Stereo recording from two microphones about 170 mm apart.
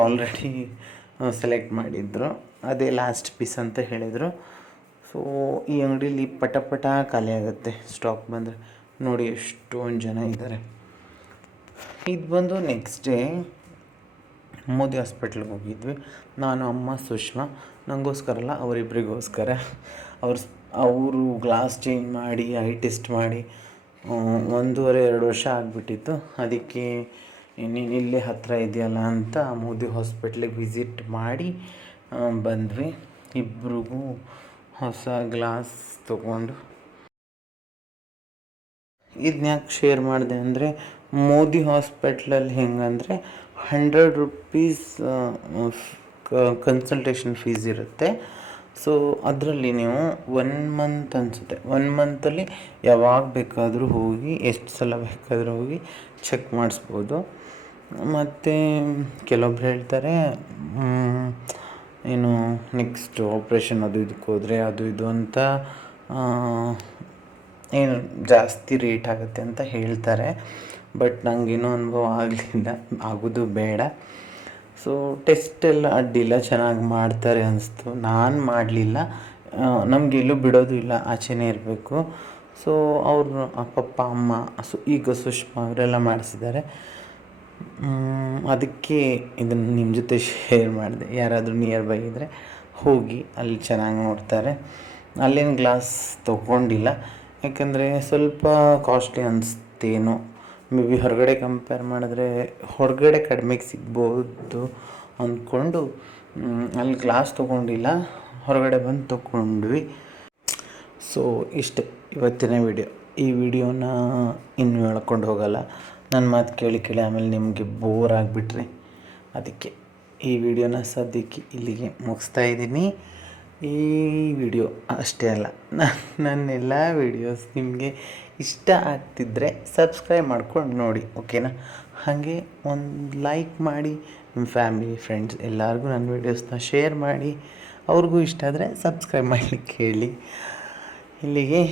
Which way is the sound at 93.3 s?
40° right (ahead or behind).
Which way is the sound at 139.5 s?
30° right (ahead or behind).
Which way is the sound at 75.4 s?
30° right (ahead or behind).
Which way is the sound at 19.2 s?
40° right (ahead or behind).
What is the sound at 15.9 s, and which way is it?
Speech, 25° right (ahead or behind).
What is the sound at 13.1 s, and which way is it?
Speech, 25° right (ahead or behind).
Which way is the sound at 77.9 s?
35° right (ahead or behind).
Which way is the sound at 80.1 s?
45° right (ahead or behind).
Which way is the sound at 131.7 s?
40° right (ahead or behind).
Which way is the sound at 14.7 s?
Centre (ahead or behind).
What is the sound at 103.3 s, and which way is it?
A man's voice, 25° right (ahead or behind).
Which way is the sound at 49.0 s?
45° right (ahead or behind).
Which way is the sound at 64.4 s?
35° right (ahead or behind).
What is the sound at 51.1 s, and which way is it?
Speech, 5° right (ahead or behind).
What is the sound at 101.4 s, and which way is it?
Speech, 35° right (ahead or behind).